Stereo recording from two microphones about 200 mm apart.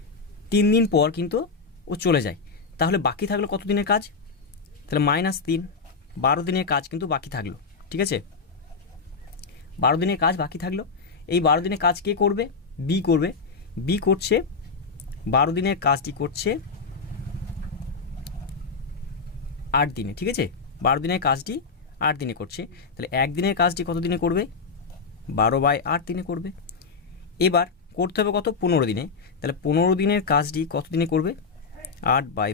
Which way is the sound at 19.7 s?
55° left (ahead or behind).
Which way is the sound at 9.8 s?
55° left (ahead or behind).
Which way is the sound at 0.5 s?
55° left (ahead or behind).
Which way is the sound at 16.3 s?
55° left (ahead or behind).